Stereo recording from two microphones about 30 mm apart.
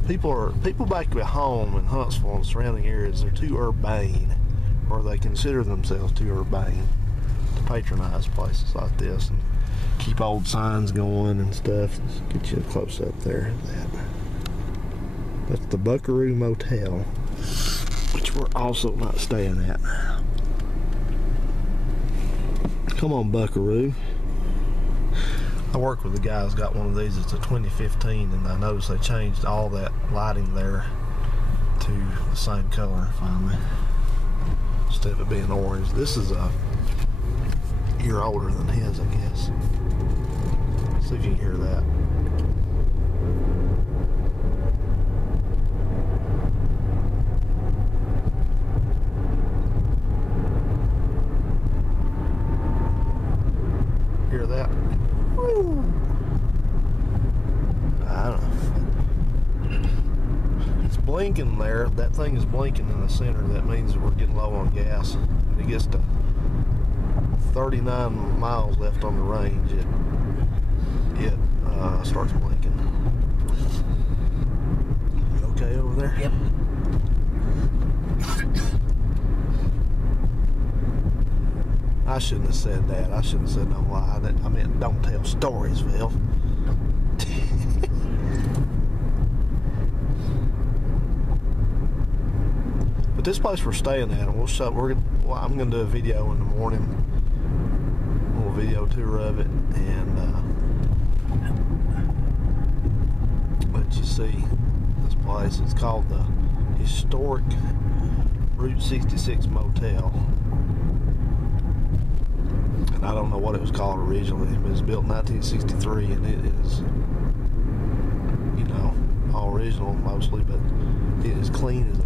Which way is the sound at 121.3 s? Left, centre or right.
Centre.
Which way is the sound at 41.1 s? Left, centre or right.
Centre.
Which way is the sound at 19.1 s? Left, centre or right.
Centre.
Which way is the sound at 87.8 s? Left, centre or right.
Centre.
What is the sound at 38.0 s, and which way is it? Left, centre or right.
Speech, centre.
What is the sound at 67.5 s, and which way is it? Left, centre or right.
Speech, centre.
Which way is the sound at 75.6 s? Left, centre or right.
Centre.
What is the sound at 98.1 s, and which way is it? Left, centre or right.
Speech, centre.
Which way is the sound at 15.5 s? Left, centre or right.
Centre.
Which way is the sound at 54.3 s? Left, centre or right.
Centre.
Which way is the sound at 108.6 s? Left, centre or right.
Centre.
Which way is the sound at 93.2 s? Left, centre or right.
Centre.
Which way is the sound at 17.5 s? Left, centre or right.
Centre.